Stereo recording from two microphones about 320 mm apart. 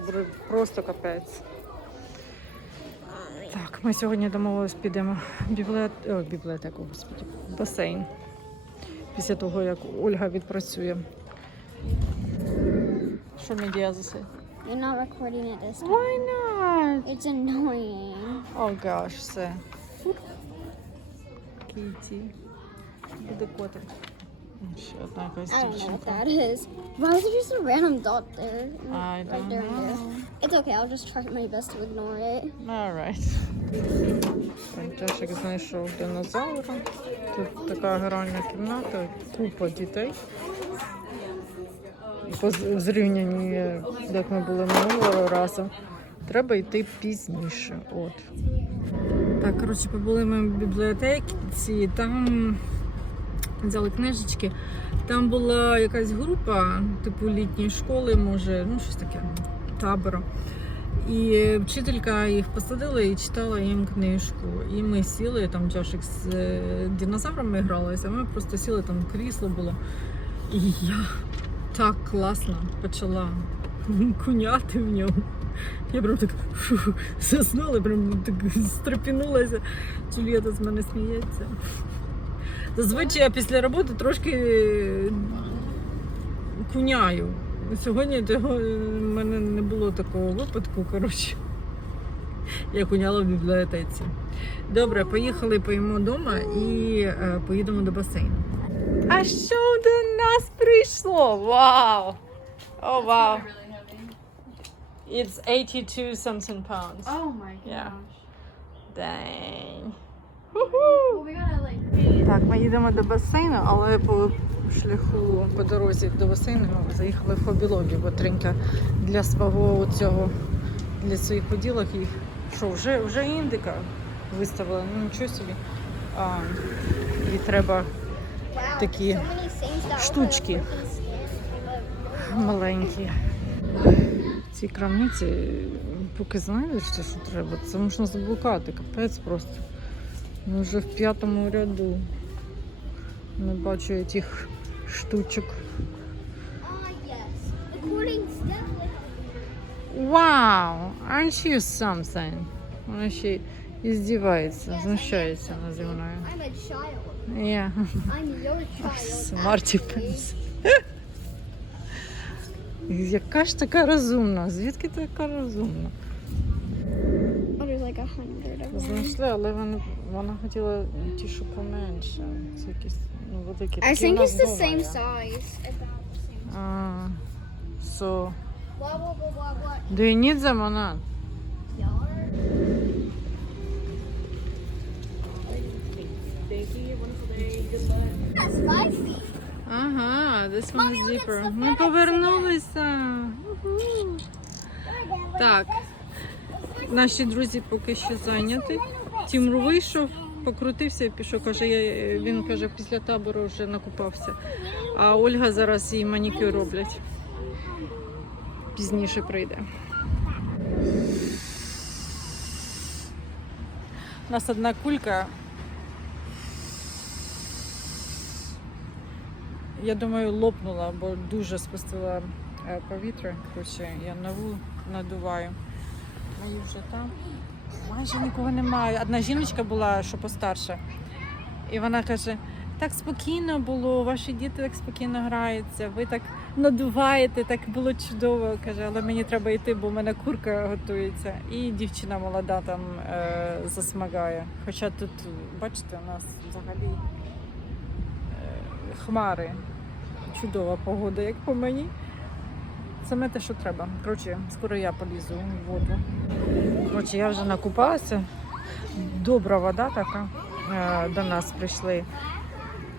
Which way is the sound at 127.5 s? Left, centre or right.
Centre.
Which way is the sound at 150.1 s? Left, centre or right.
Centre.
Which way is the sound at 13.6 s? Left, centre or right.
Centre.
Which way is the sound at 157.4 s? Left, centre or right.
Centre.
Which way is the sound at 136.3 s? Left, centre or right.
Centre.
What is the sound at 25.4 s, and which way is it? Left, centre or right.
A woman's voice, centre.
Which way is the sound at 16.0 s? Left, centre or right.
Centre.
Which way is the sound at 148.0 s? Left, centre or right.
Left.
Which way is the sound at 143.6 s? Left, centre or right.
Centre.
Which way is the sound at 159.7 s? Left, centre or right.
Centre.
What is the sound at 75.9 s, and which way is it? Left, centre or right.
Speech, centre.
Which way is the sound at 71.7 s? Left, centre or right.
Centre.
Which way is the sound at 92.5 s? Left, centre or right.
Centre.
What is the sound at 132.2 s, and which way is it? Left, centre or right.
Speech, centre.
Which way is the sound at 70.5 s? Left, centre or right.
Centre.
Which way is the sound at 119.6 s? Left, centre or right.
Centre.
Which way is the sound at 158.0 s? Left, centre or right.
Left.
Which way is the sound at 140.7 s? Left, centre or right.
Centre.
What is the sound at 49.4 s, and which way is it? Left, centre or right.
Speech, centre.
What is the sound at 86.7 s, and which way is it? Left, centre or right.
Speech, centre.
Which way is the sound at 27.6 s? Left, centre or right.
Centre.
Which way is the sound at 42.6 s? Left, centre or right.
Centre.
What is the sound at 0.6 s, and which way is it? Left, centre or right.
Speech, centre.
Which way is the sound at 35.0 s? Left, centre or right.
Centre.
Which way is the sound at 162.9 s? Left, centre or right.
Centre.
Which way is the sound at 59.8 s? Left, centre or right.
Centre.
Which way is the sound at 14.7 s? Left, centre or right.
Centre.